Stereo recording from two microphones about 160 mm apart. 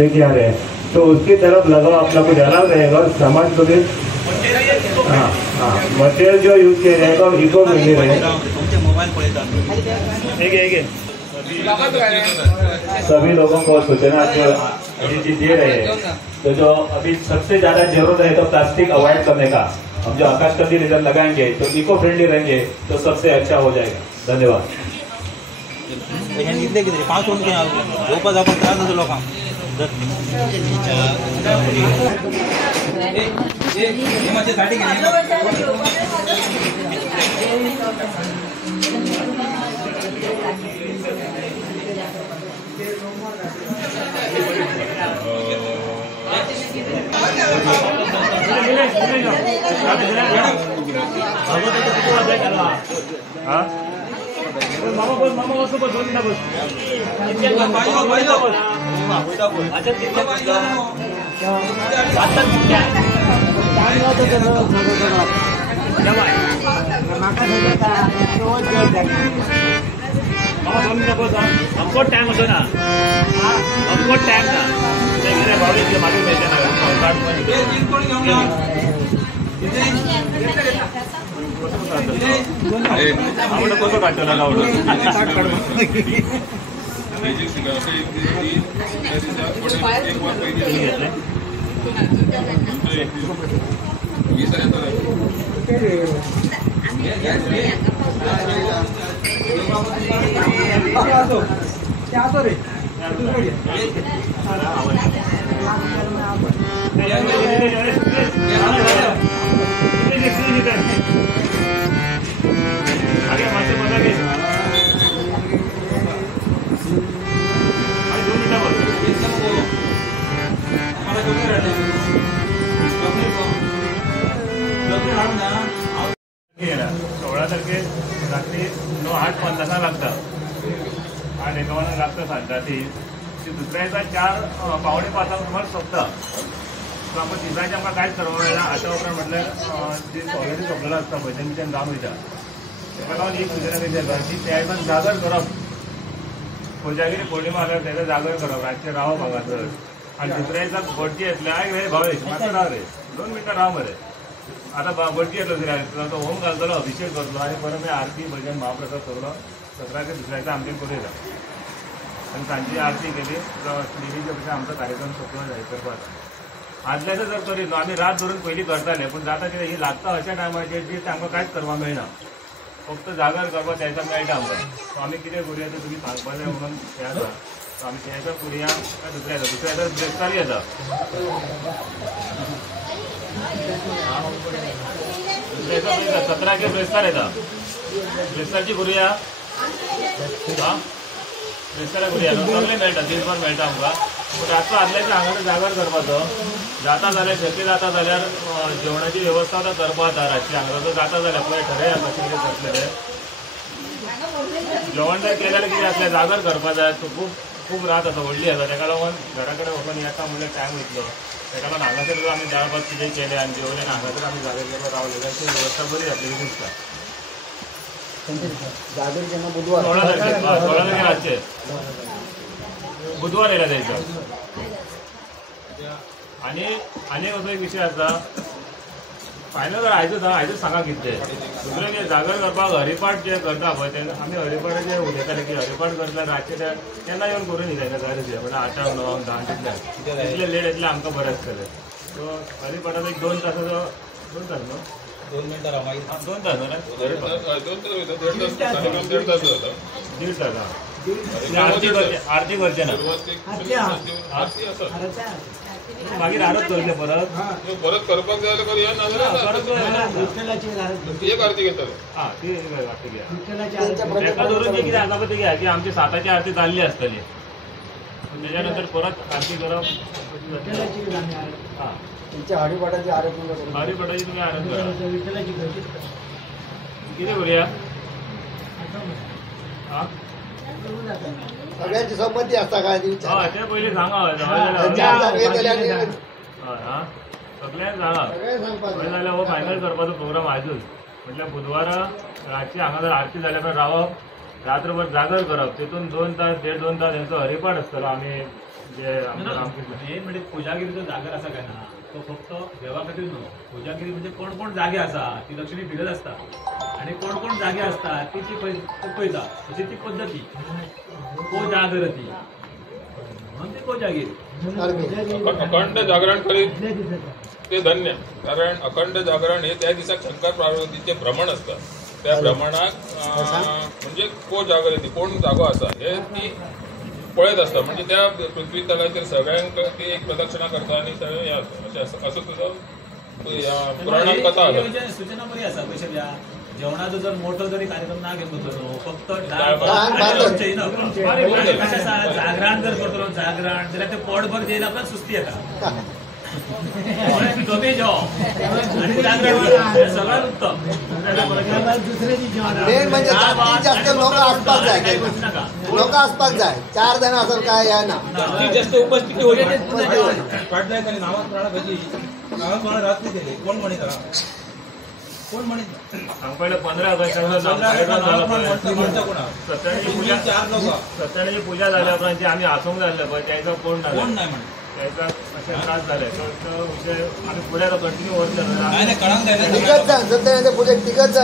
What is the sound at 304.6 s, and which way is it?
Speech, centre (ahead or behind).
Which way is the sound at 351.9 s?
Centre (ahead or behind).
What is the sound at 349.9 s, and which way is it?
A man's voice, 20° right (ahead or behind).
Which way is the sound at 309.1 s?
Centre (ahead or behind).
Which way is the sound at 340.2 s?
Centre (ahead or behind).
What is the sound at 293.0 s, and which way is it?
A man's voice, 20° left (ahead or behind).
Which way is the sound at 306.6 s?
20° right (ahead or behind).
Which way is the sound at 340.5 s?
20° right (ahead or behind).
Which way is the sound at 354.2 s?
15° right (ahead or behind).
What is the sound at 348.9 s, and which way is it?
A man's voice, 20° right (ahead or behind).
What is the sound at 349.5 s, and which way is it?
A man's voice, centre (ahead or behind).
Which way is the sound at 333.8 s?
40° left (ahead or behind).